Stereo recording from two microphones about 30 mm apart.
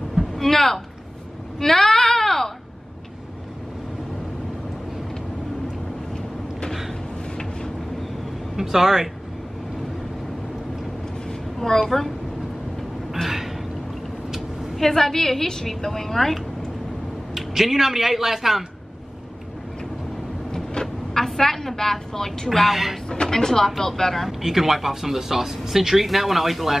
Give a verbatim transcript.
No. No! I'm sorry. We're over. His idea, he should eat the wing, right? Jen, you know how many I ate last time? I sat in the bath for like two hours until I felt better. You can wipe off some of the sauce. Since you're eating that one, I'll eat the last.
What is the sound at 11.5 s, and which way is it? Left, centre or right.
Vehicle, centre.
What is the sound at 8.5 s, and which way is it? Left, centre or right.
Speech, centre.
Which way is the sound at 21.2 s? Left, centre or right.
Centre.